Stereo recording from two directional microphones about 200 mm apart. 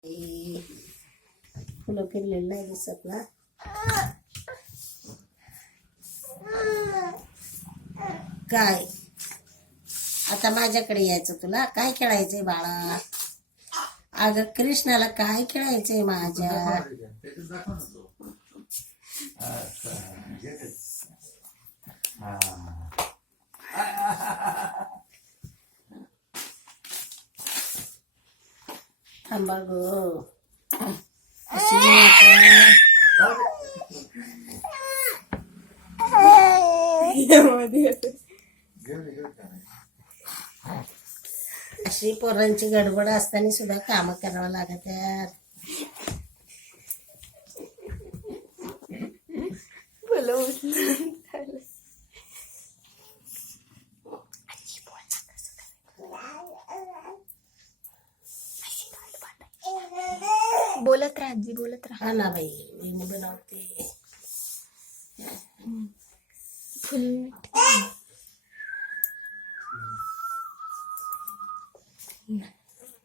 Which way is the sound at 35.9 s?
25° left (ahead or behind).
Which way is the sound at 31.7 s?
25° right (ahead or behind).